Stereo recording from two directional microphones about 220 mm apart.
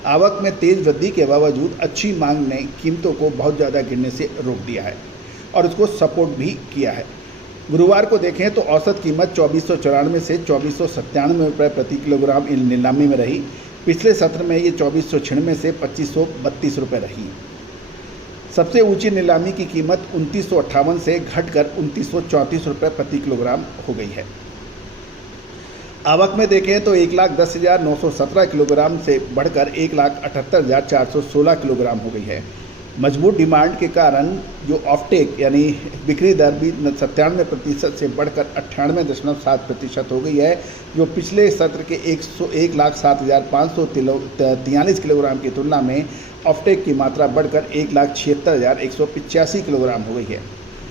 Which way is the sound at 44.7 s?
30° right (ahead or behind).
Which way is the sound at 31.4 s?
30° right (ahead or behind).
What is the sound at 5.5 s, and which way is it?
A man's voice, 30° right (ahead or behind).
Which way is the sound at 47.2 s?
40° right (ahead or behind).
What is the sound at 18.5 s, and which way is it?
A man's voice, 30° right (ahead or behind).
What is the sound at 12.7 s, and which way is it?
A man's voice, 30° right (ahead or behind).